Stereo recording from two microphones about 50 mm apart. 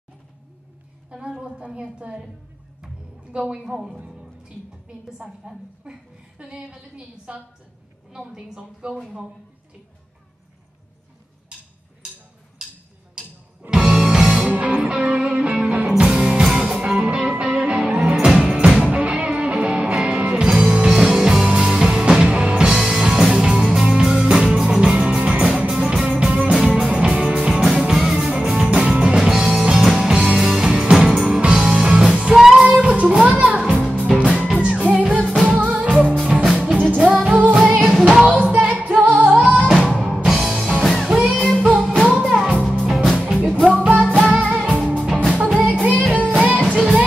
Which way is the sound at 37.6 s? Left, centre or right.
Centre.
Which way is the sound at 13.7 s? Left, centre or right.
Centre.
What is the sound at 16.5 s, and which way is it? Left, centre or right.
Music, right.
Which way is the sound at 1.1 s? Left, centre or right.
Centre.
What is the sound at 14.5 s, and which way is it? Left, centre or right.
Music, right.